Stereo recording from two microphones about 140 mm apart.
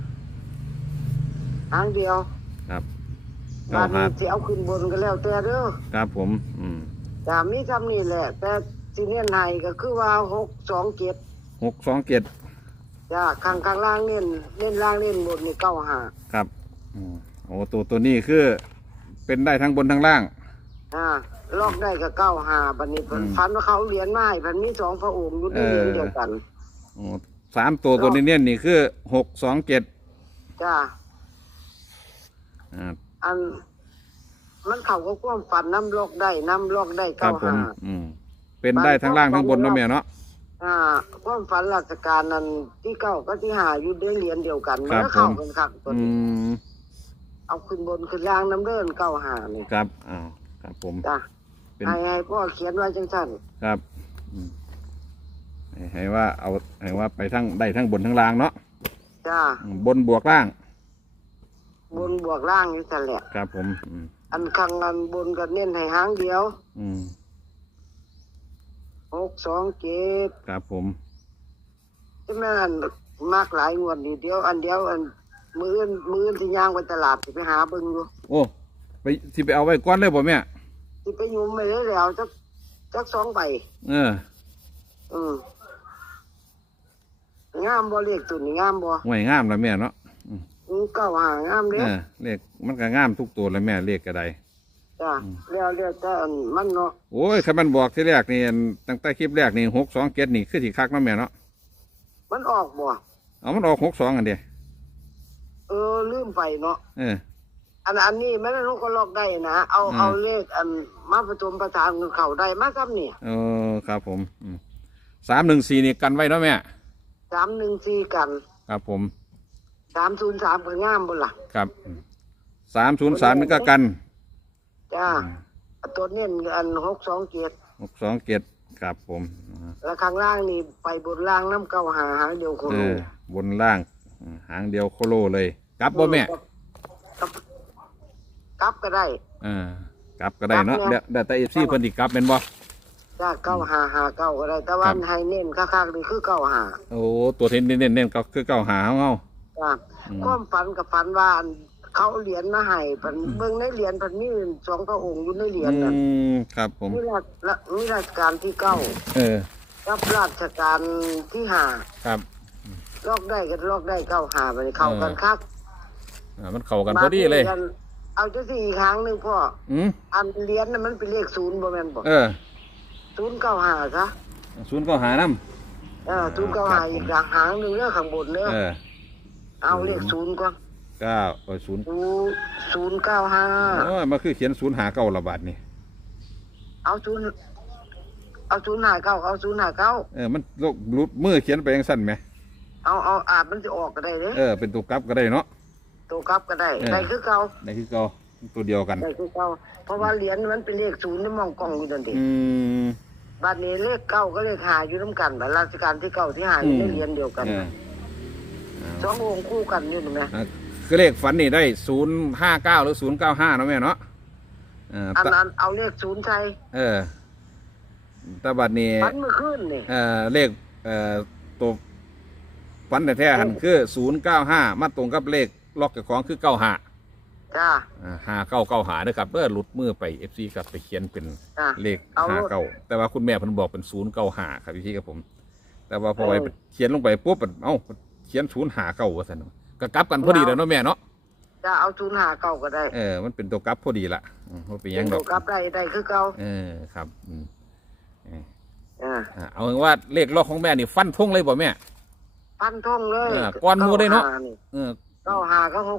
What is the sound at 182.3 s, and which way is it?
Speech, 20° right (ahead or behind).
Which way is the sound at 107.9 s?
20° right (ahead or behind).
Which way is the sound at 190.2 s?
10° right (ahead or behind).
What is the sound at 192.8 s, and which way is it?
Speech, 20° right (ahead or behind).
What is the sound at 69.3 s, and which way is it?
Speech, 20° right (ahead or behind).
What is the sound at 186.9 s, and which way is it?
Speech, 20° right (ahead or behind).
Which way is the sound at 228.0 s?
10° right (ahead or behind).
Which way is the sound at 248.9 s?
20° right (ahead or behind).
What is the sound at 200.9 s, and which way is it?
Speech, 20° right (ahead or behind).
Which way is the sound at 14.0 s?
30° left (ahead or behind).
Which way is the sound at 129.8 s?
20° right (ahead or behind).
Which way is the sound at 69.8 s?
20° right (ahead or behind).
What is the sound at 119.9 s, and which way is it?
Speech, 20° right (ahead or behind).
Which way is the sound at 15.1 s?
5° left (ahead or behind).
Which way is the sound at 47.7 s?
20° right (ahead or behind).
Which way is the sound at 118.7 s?
5° left (ahead or behind).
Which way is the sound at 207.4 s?
10° left (ahead or behind).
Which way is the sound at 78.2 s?
50° left (ahead or behind).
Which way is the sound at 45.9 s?
10° left (ahead or behind).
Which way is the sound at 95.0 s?
20° right (ahead or behind).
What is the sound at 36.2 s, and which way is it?
A man's voice, 20° right (ahead or behind).